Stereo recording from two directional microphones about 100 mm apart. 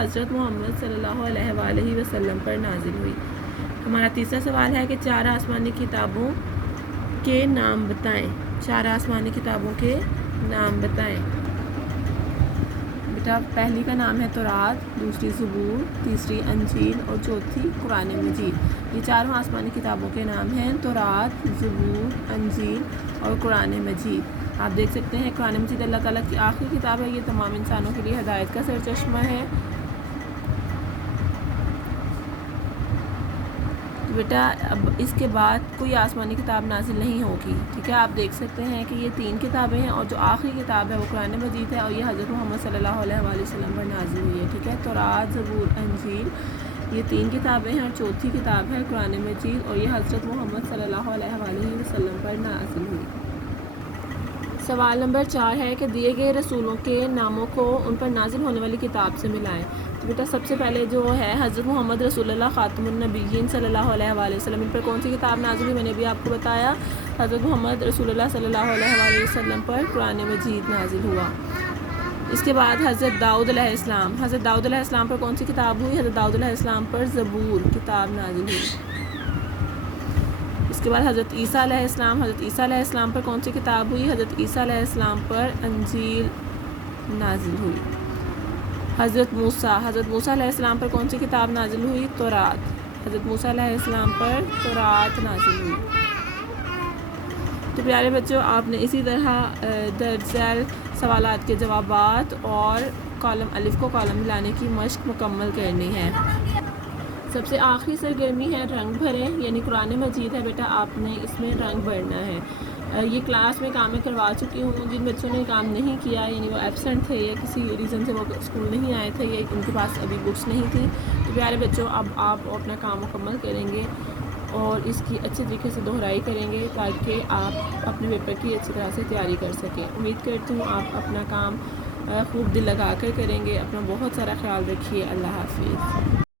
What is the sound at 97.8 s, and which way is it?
Speech, 55° right (ahead or behind).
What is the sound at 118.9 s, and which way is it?
Speech, 45° right (ahead or behind).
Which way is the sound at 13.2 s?
45° right (ahead or behind).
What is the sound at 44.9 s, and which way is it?
Speech, 50° right (ahead or behind).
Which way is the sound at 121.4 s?
45° right (ahead or behind).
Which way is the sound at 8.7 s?
60° right (ahead or behind).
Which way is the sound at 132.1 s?
45° right (ahead or behind).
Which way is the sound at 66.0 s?
45° right (ahead or behind).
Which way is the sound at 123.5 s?
45° right (ahead or behind).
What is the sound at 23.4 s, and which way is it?
Speech, 45° right (ahead or behind).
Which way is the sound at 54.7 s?
50° right (ahead or behind).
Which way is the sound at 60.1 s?
55° right (ahead or behind).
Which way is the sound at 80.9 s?
65° right (ahead or behind).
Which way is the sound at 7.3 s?
65° right (ahead or behind).